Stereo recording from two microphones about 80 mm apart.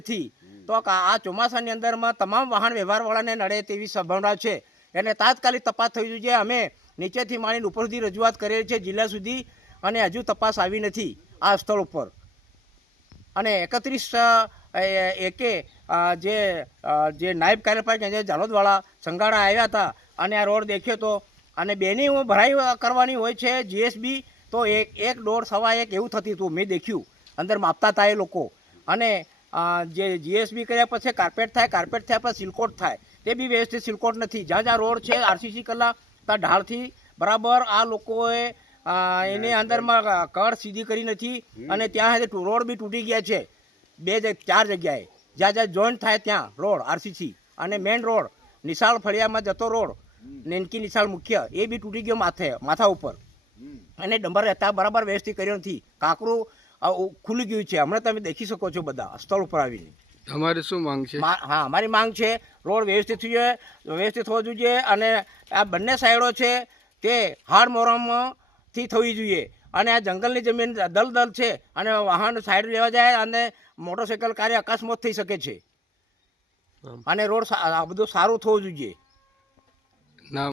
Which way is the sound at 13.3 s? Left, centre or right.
Right.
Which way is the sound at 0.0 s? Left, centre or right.
Right.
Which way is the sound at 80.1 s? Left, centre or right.
Centre.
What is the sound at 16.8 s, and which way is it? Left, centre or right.
Speech, right.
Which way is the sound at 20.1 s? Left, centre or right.
Right.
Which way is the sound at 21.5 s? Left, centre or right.
Right.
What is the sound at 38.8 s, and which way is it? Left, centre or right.
Speech, right.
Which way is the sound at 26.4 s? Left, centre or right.
Right.